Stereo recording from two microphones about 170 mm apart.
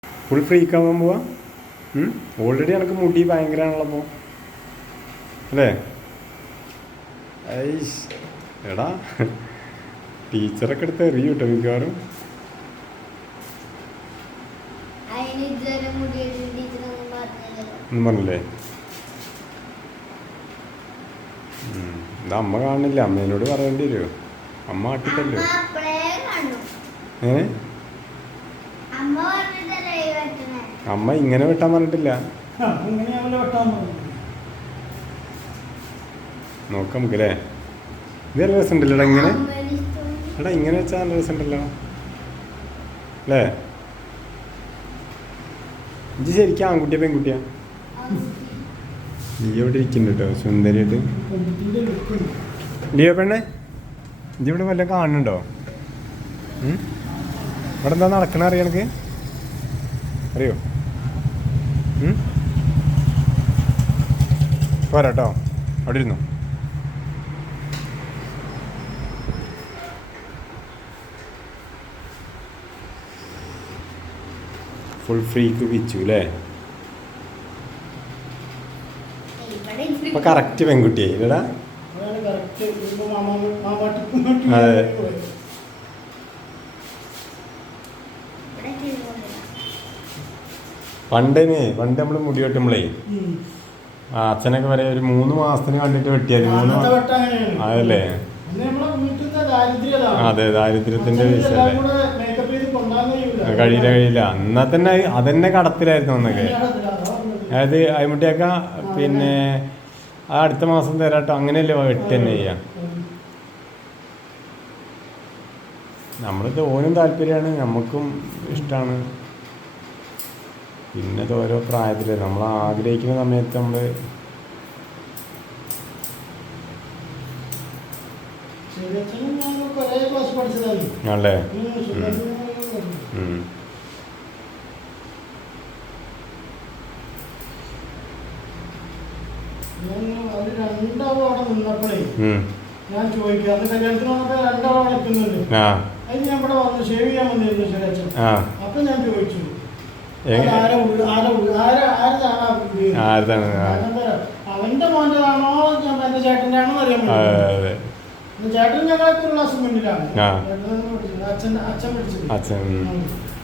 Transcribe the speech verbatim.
Full ഫ്രീക്കാവാൻ പോവാ. Already എനിക്ക് മുടി ഭയങ്കരമാണല്ലോ അല്ലേ? ഐസ് എടാ ടീച്ചറൊക്കെ എടുത്ത് എറിയും കേട്ടോ മിക്കവാറും. ഒന്നും പറഞ്ഞില്ലേ? ഇത് അമ്മ കാണില്ല, അമ്മേനോട് പറയേണ്ടി വരുമോ? അമ്മ ആട്ടിട്ടല്ലോ. ഏ അമ്മ ഇങ്ങനെ വെട്ടാൻ പറഞ്ഞിട്ടില്ല. നോക്കാം നമുക്കല്ലേ. ഇത് നല്ല രസമുണ്ടല്ലോ എടാ ഇങ്ങനെ. എടാ ഇങ്ങനെ വെച്ചാൽ നല്ല രസമുണ്ടല്ലോ അല്ലേ? ഇത് ശരിക്കും ആൺകുട്ടിയാ പെൺകുട്ടിയാ? ലിയോ ഇവിടെ ഇരിക്കുന്നുണ്ട് കേട്ടോ സുന്ദരിയായിട്ട്. ലിയോ പെണ്ണെ ഇതിവിടെ വല്ല കാണുന്നുണ്ടോ? ഇവിടെ എന്താ നടക്കണ അറിയാം എനിക്ക്? അറിയോ? പോരാട്ടോ അവിടെ ഇരുന്നു. ഫുൾ ഫ്രീക്ക് വിച്ചു അല്ലേ? ഇപ്പൊ കറക്റ്റ് പെൺകുട്ടിയായി ഇല്ലടാ? അതെ. പണ്ടേനെ പണ്ട് നമ്മള് മുടി വെട്ടുമ്പളേ അച്ഛനൊക്കെ വരെ ഒരു മൂന്ന് മാസത്തിന് കണ്ടിട്ട് വെട്ടിയാൽ മൂന്ന് അതല്ലേ? അതെ ദാരിദ്ര്യത്തിന്റെ വിഷയല്ലേ? കഴിയില്ല കഴിയില്ല എന്നാ തന്നെ അതന്നെ കടത്തിലായിരുന്നു അന്നൊക്കെ. അതായത് അയമുട്ടിയൊക്കെ പിന്നെ ആ അടുത്ത മാസം തരാട്ടോ അങ്ങനെയല്ലേ വെട്ടി തന്നെ ചെയ്യാം. നമ്മളിത് ഓനും താല്പര്യമാണ്, നമുക്കും ഇഷ്ടമാണ്. പിന്നെ ഓരോ പ്രായത്തിൽ നമ്മൾ ആഗ്രഹിക്കുന്ന സമയത്ത് നമ്മൾ അല്ലേ? രണ്ടാളും അവിടെ നിന്നപ്പോഴേ ഞാൻ ചോദിക്കാം കല്യാണത്തിന് വന്നപ്പോ രണ്ടാളും നിൽക്കുന്നുണ്ട്. അത് ഞാൻ ഇവിടെ വന്ന് ഷേവ് ചെയ്യാൻ വന്നിരുന്നു ശേഷം. അപ്പൊ ഞാൻ ചോദിച്ചു അവന്റെ മോൻ്റെതാണോ എന്റെ ചേട്ടൻ്റെ ആണോ അറിയാൻ പറ്റും. ചേട്ടൻ ഞങ്ങൾക്ക് ഒരു ക്ലാസ് മുന്നിലാണ് അച്ഛൻ അച്ഛൻ പഠിച്ചത്.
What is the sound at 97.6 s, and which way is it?
A man's voice, 10° left (ahead or behind).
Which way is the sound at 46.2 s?
10° left (ahead or behind).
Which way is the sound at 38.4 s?
5° left (ahead or behind).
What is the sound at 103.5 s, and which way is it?
A man's voice, 5° left (ahead or behind).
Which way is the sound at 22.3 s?
5° left (ahead or behind).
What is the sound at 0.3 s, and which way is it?
Speech, 5° left (ahead or behind).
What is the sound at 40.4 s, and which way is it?
A man's voice, centre (ahead or behind).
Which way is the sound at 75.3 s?
Centre (ahead or behind).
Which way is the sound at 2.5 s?
Centre (ahead or behind).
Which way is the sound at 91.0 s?
5° left (ahead or behind).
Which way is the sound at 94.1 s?
10° left (ahead or behind).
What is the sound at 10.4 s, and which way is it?
Speech, 5° left (ahead or behind).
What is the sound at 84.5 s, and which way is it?
Speech, centre (ahead or behind).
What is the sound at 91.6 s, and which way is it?
A man's voice, 20° left (ahead or behind).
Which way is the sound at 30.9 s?
Centre (ahead or behind).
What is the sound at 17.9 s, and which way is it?
Speech, 5° left (ahead or behind).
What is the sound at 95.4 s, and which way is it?
A man's voice, 20° left (ahead or behind).